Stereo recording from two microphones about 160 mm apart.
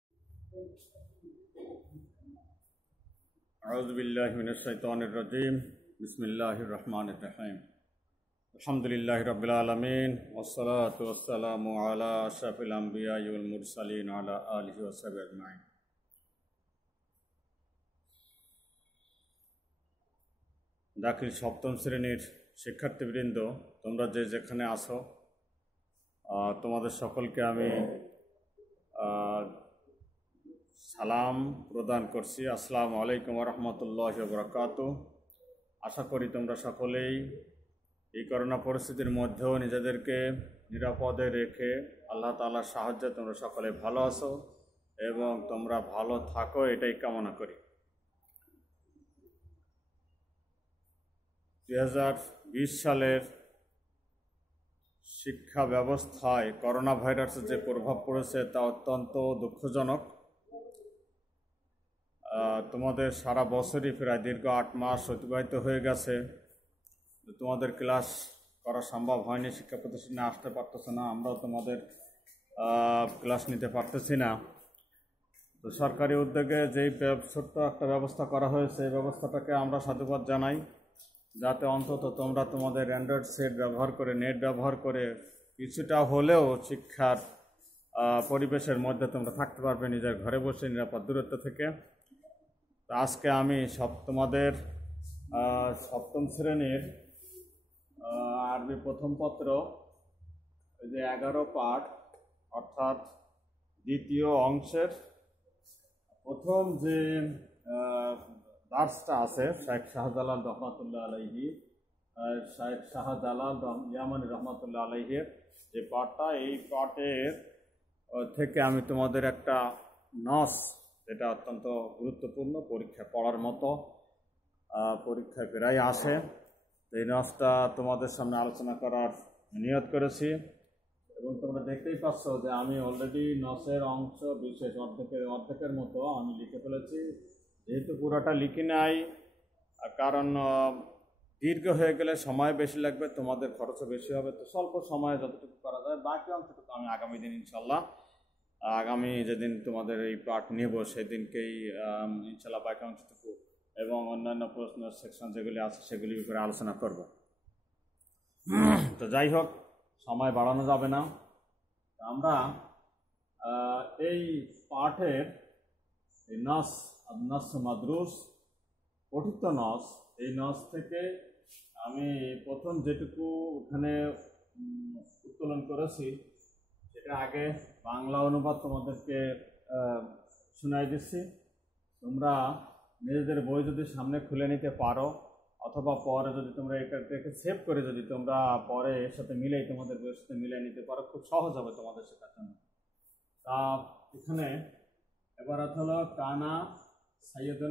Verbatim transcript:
अऊज़ु बिल्लाहि मिनश शैतानिर रजीम बिस्मिल्लाहिर रहमानिर रहीम अल्हम्दुलिल्लाहि रब्बिल आलमीन वस्सलातु वस्सलामु अला अशरफिल अंबियाइ वल मुरसलीन अला आलिहि व सहबिहि अजमाइन। दाखिल सप्तम श्रेणीर शिक्षार्थीबृंद तोमरा जे जेखाने आसो तोमादेर सकलके आमि सालाम प्रदान करছি। আসসালামু আলাইকুম ওয়া রাহমাতুল্লাহি ওয়া বারাকাতুহু। आशा करी তোমরা সকলেই এই করোনা পরিস্থিতির মধ্যেও নিজেদেরকে নিরাপদে রেখে আল্লাহ তাআলার সাহায্যে তোমরা সকলে ভালো আছো এবং তোমরা ভালো থাকো এটাই কামনা করি। দুই হাজার বিশ সালের শিক্ষা ব্যবস্থায় করোনা ভাইরাসের যে প্রভাব পড়েছে তা অত্যন্ত দুঃখজনক। তোমাদের সারা বছরই প্রায় দীর্ঘ আট মাস অতিবাহিত হয়ে গেছে, তোমাদের ক্লাস করা সম্ভব হয়নি, শিক্ষা প্রতিষ্ঠানে আসতে পারতেছে না, আমরাও তোমাদের ক্লাস নিতে পারতেছি না। তো সরকারি উদ্যোগে যেই ছোট্ট একটা ব্যবস্থা করা হয়েছে এই ব্যবস্থাটাকে আমরা সাধুবাদ জানাই, যাতে অন্তত তোমরা তোমাদের অ্যান্ড্রয়েড সেট ব্যবহার করে নেট ব্যবহার করে কিছুটা হলেও শিক্ষার পরিবেশের মধ্যে তোমরা থাকতে পারবে নিজের ঘরে বসে নিরাপদ দূরত্ব থেকে। তো আজকে আমি সব তোমাদের সপ্তম শ্রেণীর আরবি প্রথম পত্র যে এগারো পাঠ অর্থাৎ দ্বিতীয় অংশের প্রথম যে দার্সটা আছে শেখ শাহজালাল রহমাতুল্লাহ আলাইহি শেখ শাহজালাল ইয়ামানি রহমাতুল্লাহ আলাইহির যে পাঠটা, এই পাঠের থেকে আমি তোমাদের একটা নস যেটা অত্যন্ত গুরুত্বপূর্ণ পরীক্ষা পড়ার মতো পরীক্ষায় প্রায় আসে, এই নসটা তোমাদের সামনে আলোচনা করার নিয়ত করেছি। এবং তোমরা দেখতেই পাচ্ছ যে আমি অলরেডি নসের অংশ বিশেষ অর্ধেকের অর্ধেকের মতো আমি লিখে ফেলেছি, যেহেতু পুরোটা লিখি নাই কারণ দীর্ঘ হয়ে গেলে সময় বেশি লাগবে, তোমাদের খরচও বেশি হবে, তো স্বল্প সময়ে যতটুকু করা যায় বাকি অংশটুকু আমি আগামী দিন ইনশাল্লাহ আগামী যেদিন তোমাদের এই পাঠ নেব সেদিনকেই ইনশাল্লাহ বাকি অংশটুকু এবং অন্যান্য প্রশ্ন সেকশন যেগুলি আছে সেগুলির উপরে আলোচনা করব। তো যাই হোক, সময় বাড়ানো যাবে না। আমরা এই পাঠের এই নস নস মাদ্রুস পঠিত নস, এই নস থেকে আমি প্রথম যেটুকু ওখানে উত্তোলন করেছি সেটা আগে বাংলা অনুবাদ তোমাদেরকে শোনাই দিচ্ছি। তোমরা নিজেদের বই যদি সামনে খুলে নিতে পারো অথবা পরে যদি তোমরা এটাকে সেভ করে যদি তোমরা পরে এর সাথে মিলেই তোমাদের বইয়ের সাথে মিলিয়ে নিতে পারো, খুব সহজ হবে তোমাদের শেখার জন্য। তা এখানে এবার হলো কানা সাইয়্যিদুনা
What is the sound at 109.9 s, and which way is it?
Speech, centre (ahead or behind).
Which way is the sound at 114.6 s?
5° right (ahead or behind).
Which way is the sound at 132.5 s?
25° right (ahead or behind).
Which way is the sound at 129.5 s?
5° left (ahead or behind).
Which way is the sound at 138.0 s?
15° right (ahead or behind).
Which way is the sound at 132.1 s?
10° right (ahead or behind).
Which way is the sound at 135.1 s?
25° right (ahead or behind).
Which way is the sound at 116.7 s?
15° left (ahead or behind).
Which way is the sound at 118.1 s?
10° right (ahead or behind).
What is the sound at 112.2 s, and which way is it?
Speech, 5° right (ahead or behind).